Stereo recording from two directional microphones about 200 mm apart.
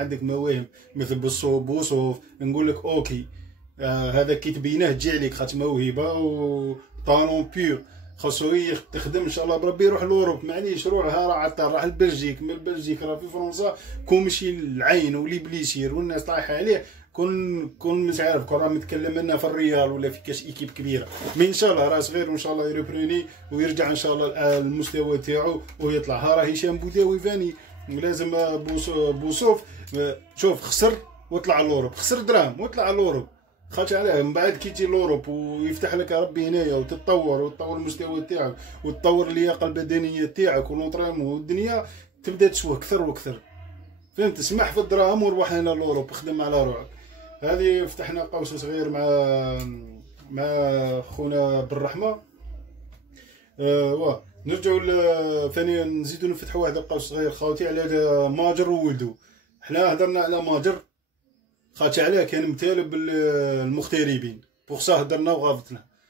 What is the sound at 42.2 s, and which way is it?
Speech, 40° right (ahead or behind).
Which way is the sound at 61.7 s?
45° right (ahead or behind).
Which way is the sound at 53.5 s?
40° right (ahead or behind).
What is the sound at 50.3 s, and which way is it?
Speech, 45° right (ahead or behind).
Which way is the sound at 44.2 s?
40° right (ahead or behind).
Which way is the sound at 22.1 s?
45° right (ahead or behind).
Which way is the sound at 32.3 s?
45° right (ahead or behind).